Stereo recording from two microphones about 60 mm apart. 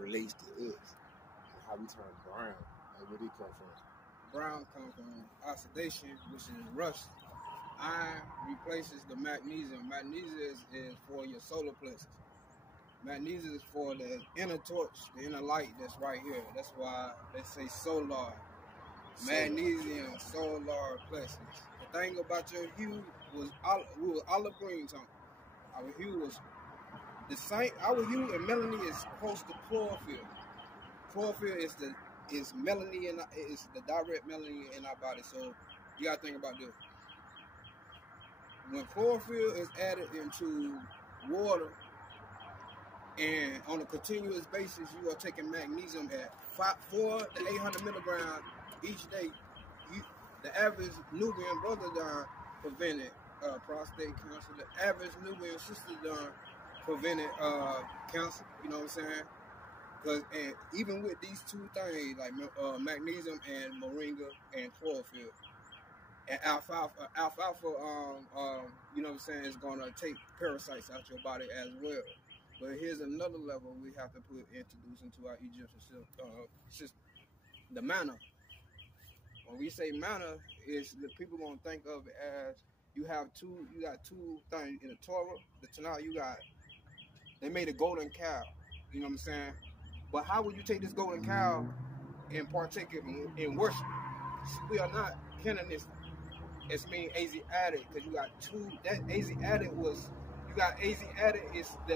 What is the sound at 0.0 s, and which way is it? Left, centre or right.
Bird, left.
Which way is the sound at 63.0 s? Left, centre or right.
Centre.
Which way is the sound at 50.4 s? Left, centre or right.
Centre.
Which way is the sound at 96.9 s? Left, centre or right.
Left.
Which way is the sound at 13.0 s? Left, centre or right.
Centre.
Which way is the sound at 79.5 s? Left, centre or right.
Left.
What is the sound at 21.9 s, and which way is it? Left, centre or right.
Speech, centre.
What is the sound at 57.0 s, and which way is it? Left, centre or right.
Speech, centre.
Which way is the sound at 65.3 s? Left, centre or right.
Right.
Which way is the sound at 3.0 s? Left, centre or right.
Right.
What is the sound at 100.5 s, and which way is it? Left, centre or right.
Speech, centre.